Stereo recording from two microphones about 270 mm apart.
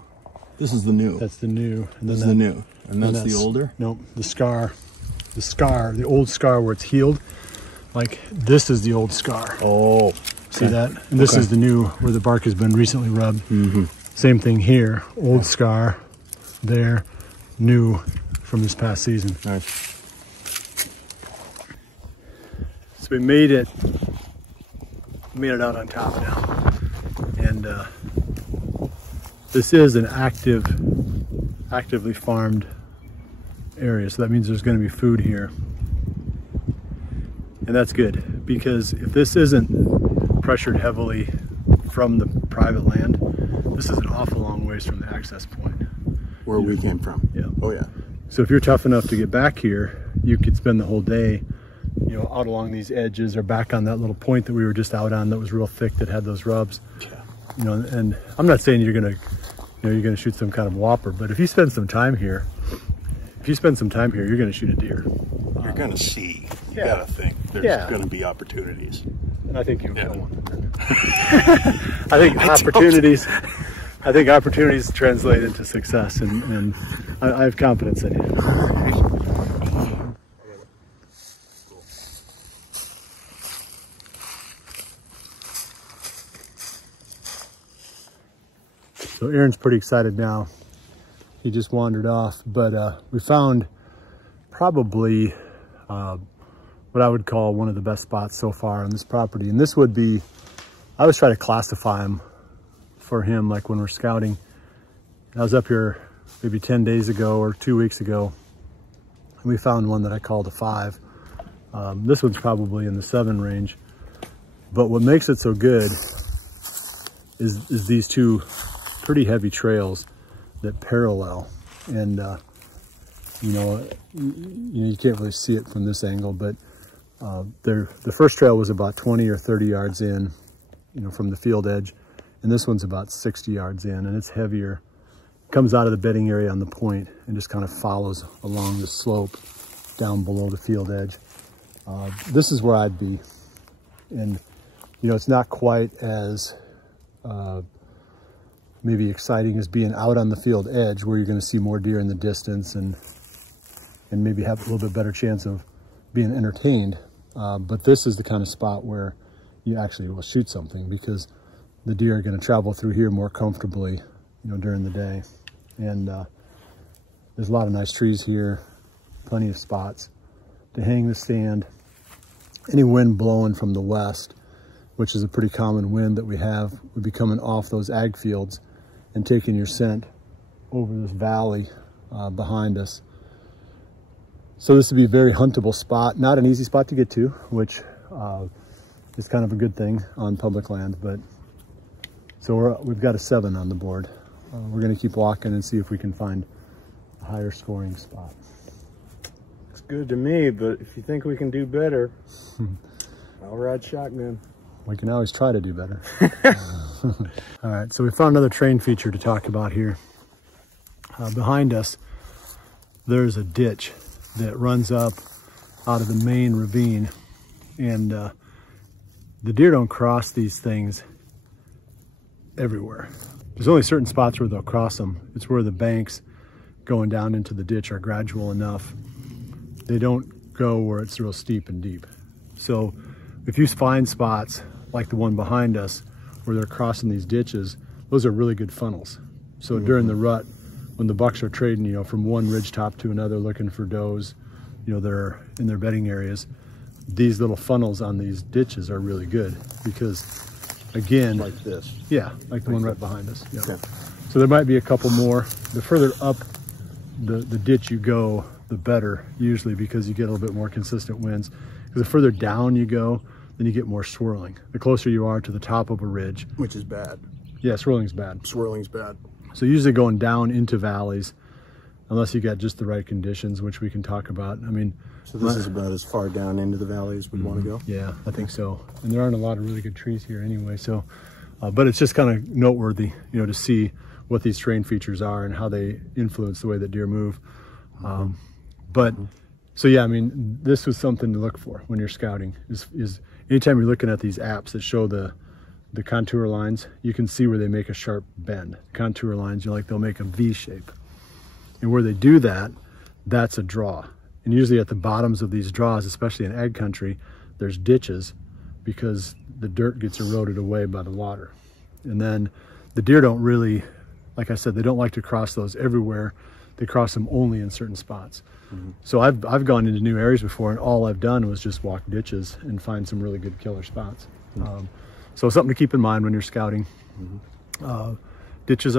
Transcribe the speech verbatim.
This is the new. That's the new. And this is the new. And that's, that's the older? Nope. The scar. The scar. The old scar where it's healed. Like this is the old scar. Oh. See okay. that? And this okay. is the new where the bark has been recently rubbed. Mm-hmm. Same thing here. Old scar. There. New from this past season. Nice. So we made it. Made it out on top now. And uh, this is an active, actively farmed area. So that means there's going to be food here. And that's good, because if this isn't pressured heavily from the private land, this is an awful long ways from the access point. Where you we know, came from. Yeah. Oh yeah. So if you're tough enough to get back here, you could spend the whole day, you know, out along these edges or back on that little point that we were just out on that was real thick that had those rubs. Yeah. You know, and I'm not saying you're gonna, you know, you're gonna shoot some kind of whopper, but if you spend some time here, if you spend some time here, you're gonna shoot a deer. You're um, gonna see. You yeah. gotta think. There's yeah. gonna be opportunities. And I think you've yeah. got one. I think I opportunities. I think opportunities translate into success, and, and I, I have confidence in you. So Aaron's pretty excited now. He just wandered off, but uh, we found probably uh, what I would call one of the best spots so far on this property. And this would be, I always try to classify them for him, like when we're scouting. I was up here maybe ten days ago or two weeks ago, and we found one that I called a five. Um, this one's probably in the seven range. But what makes it so good is, is these two pretty heavy trails that parallel. And uh, you know, you, you know, you can't really see it from this angle, but uh, the first trail was about twenty or thirty yards in, you know, from the field edge, and this one's about sixty yards in, and it's heavier. It comes out of the bedding area on the point and just kind of follows along the slope down below the field edge. Uh, this is where I'd be, and you know, it's not quite as uh, maybe exciting as being out on the field edge, where you're going to see more deer in the distance and and maybe have a little bit better chance of being entertained. Uh, but this is the kind of spot where you actually will shoot something, because the deer are going to travel through here more comfortably, you know, during the day. And uh, there's a lot of nice trees here, plenty of spots to hang the stand. any wind blowing from the west, which is a pretty common wind that we have, would be coming off those ag fields and taking your scent over this valley uh, behind us. So this would be a very huntable spot, not an easy spot to get to, which uh, is kind of a good thing on public land. But so we're, we've got a seven on the board. Uh, we're going to keep walking and see if we can find a higher scoring spot. It's good to me, but if you think we can do better, I'll ride shotgun. We can always try to do better. All right, so we found another terrain feature to talk about here. Uh, behind us, there's a ditch that runs up out of the main ravine, and uh, the deer don't cross these things everywhere. There's only certain spots where they'll cross them. It's where the banks going down into the ditch are gradual enough. They don't go where it's real steep and deep. So if you find spots like the one behind us where they're crossing these ditches, those are really good funnels. So mm-hmm. during the rut, when the bucks are trading, you know, from one ridge top to another looking for does, you know, they're in their bedding areas, these little funnels on these ditches are really good because, again, like this. Yeah, like the like one right behind us. Yeah. Okay. So there might be a couple more. The further up the, the ditch you go, the better, usually, because you get a little bit more consistent winds. Because the further down you go, then you get more swirling. The closer you are to the top of a ridge. Which is bad. Yeah, swirling's bad. Swirling's bad. So usually going down into valleys, unless you got just the right conditions, which we can talk about. I mean, so this my, is about as far down into the valley as we mm-hmm. want to go? Yeah, I think so. And there aren't a lot of really good trees here anyway. So, uh, but it's just kind of noteworthy, you know, to see what these terrain features are and how they influence the way that deer move. Mm-hmm. Um, but, mm-hmm. so yeah, I mean, this was something to look for when you're scouting, is, is anytime you're looking at these apps that show the the contour lines, you can see where they make a sharp bend. Contour lines, you know, like they'll make a V shape. And where they do that, that's a draw. And usually at the bottoms of these draws, especially in ag country, there's ditches because the dirt gets eroded away by the water. And then the deer don't really, like I said, they don't like to cross those everywhere. They cross them only in certain spots. Mm-hmm. So I've, I've gone into new areas before, and all I've done was just walk ditches and find some really good killer spots. Mm-hmm. um, So something to keep in mind when you're scouting. Mm-hmm. uh, ditches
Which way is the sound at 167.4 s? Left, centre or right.
Centre.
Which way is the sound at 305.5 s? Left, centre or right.
Centre.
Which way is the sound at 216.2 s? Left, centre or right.
Centre.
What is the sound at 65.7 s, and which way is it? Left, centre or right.
Speech, centre.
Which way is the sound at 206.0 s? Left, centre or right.
Centre.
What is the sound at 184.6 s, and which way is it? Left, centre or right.
Speech, centre.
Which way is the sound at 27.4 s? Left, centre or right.
Centre.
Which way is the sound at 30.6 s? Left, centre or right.
Centre.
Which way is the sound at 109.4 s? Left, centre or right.
Centre.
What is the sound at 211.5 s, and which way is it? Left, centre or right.
Speech, centre.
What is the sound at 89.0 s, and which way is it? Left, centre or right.
Speech, centre.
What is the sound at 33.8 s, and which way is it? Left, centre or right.
Speech, centre.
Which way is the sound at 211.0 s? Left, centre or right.
Centre.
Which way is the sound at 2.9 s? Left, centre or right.
Centre.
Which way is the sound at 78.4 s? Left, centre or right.
Centre.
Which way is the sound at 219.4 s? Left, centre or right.
Centre.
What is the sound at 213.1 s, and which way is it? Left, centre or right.
Speech, centre.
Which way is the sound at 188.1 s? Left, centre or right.
Centre.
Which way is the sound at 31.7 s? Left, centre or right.
Centre.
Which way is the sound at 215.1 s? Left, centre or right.
Centre.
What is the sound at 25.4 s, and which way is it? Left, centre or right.
Speech, centre.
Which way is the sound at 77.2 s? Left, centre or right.
Centre.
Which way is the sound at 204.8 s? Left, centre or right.
Centre.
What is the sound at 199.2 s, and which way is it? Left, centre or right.
Speech, centre.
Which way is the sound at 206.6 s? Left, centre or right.
Centre.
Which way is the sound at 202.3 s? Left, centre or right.
Centre.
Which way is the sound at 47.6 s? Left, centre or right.
Centre.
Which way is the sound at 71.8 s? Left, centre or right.
Centre.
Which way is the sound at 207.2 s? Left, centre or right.
Centre.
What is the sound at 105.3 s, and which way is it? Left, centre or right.
Speech, centre.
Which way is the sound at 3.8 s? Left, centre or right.
Centre.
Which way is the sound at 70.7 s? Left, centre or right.
Centre.